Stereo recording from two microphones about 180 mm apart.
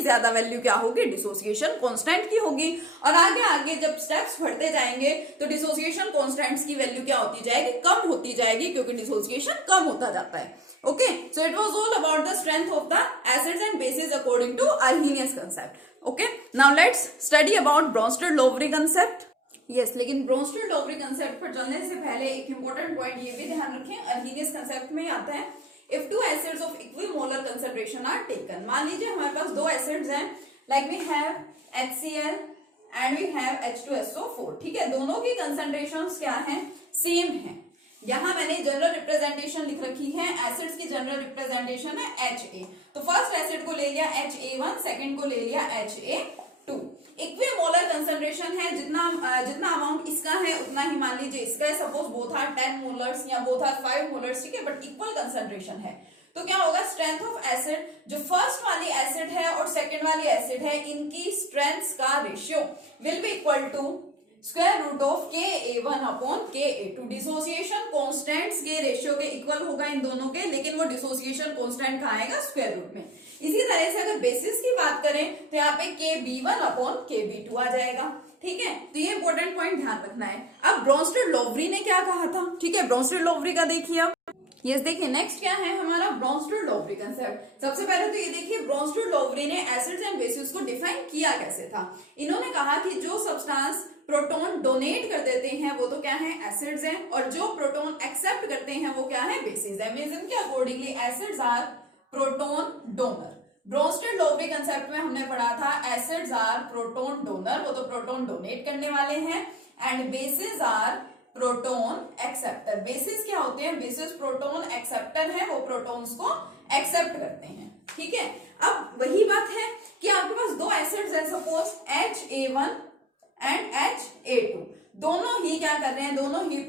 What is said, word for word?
ज्यादा वैल्यू क्या होगी, डिसोसिएशन कांस्टेंट की होगी। और आगे आगे जब स्टेप्स बढ़ते जाएंगे तो डिसोसिएशन कांस्टेंट्स की वैल्यू क्या होती जाएगी, कम होती जाएगी, क्योंकि डिसोसिएशन कम होता जाता है। Okay, so it was all about the strength of the acids and bases according to Arrhenius concept. Okay, now let's study about ब्रोंस्टेड-लोवरी concept. Yes, लेकिन ब्रोंस्टेड-लोवरी कांसेप्ट पर चलने से पहले एक इंपॉर्टेंट पॉइंट ये भी ध्यान रखें, आर्हेनियस कांसेप्ट में आता है if two acids of equal molar concentration are taken। मान लीजिए हमारे पास दो एसिड्स हैं, like we have H C l and we have H two S O four, ठीक है, दोनों की कंसंट्रेशंस क्या हैं, सेम है। यहाँ मैंने जनरल रिप्रेजेंटेशन लिख रखी है, एसिड्स की जनरल रिप्रेजेंटेशन है H A। तो फर्स्ट एसिड को ले लिया H A one, सेकंड को ले लिया H A two। Equi molar concentration है, जितना जितना अमाउंट इसका है उतना ही मान लीजिए इसका है। Suppose both are ten molars या बोथ आर फाइव मोलर्स, ठीक है, बट इक्वल कंसंट्रेशन है। तो क्या होगा, स्ट्रेंथ ऑफ एसिड, जो फर्स्ट वाली एसिड है और सेकंड वाली एसिड है, इनकी स्ट्रेंथ्स का ratio will be equal to square root of के ए वन अपॉन के ए टू। डिसोसिएशन कांस्टेंट्स के रेशियो के इक्वल होगा इन दोनों के, लेकिन वो डिसोसिएशन कांस्टेंट कहाँ आएगा, स्क्वायर रूट में। इसी तरह से अगर बेसिस की बात करें तो यहाँ पे के बी वन अपॉन के बी टू आ जाएगा, ठीक है। तो ये इंपॉर्टेंट पॉइंट ध्यान रखना है। अब ब्रोंस्टेड-लोवरी ने क्या कहा था, ठीक है, ब्रोंस्टेड-लोवरी का देखिए अब। यस, देखिए नेक्स्ट क्या है हमारा ब्रोंस्टेड-लोवरी कांसेप्ट। सबसे पहले तो ये देखिए ब्रोंस्टेड-लोवरी ने एसिड्स एंड बेसिस को डिफाइन किया कैसे था। इन्होंने कहा कि जो सब्सटेंस प्रोटॉन डोनेट कर देते हैं वो तो क्या है, एसिड्स हैं, और जो प्रोटॉन एक्सेप्ट करते हैं वो क्या है, बेसिस है। मींस इनके accordingly acids are proton donor. ब्रोंस्टेड-लोवरी concept में हमने पढ़ा था एसिड्स आर प्रोटॉन डोनर, वो तो प्रोटॉन डोनेट करने वाले हैं, and bases are proton acceptor. Basis क्या होते हैं, बेसिस प्रोटॉन एक्सेप्टर है, वो प्रोटॉन्स को एक्सेप्ट करते हैं, ठीक है। अब वही बात है कि आपके पास दो एसिड्स हैं, suppose H A one and H A two, दोनों ही क्या कर रहे हैं, दोनों ही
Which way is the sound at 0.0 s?
15° right (ahead or behind).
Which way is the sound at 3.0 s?
20° right (ahead or behind).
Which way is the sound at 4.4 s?
40° right (ahead or behind).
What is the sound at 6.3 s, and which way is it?
A woman's voice, 45° right (ahead or behind).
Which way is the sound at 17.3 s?
5° left (ahead or behind).